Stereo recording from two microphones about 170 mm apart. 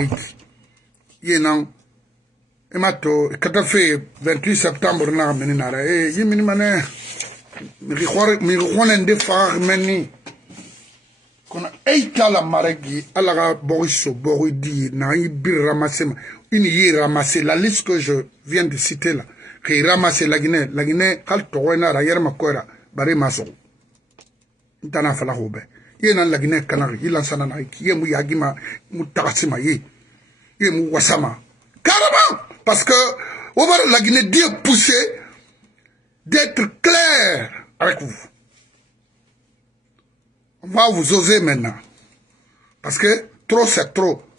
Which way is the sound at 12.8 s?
15° left (ahead or behind).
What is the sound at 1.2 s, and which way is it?
Speech, 15° left (ahead or behind).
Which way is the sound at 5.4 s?
10° left (ahead or behind).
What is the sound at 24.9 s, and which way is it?
A man's voice, 20° left (ahead or behind).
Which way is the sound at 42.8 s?
15° left (ahead or behind).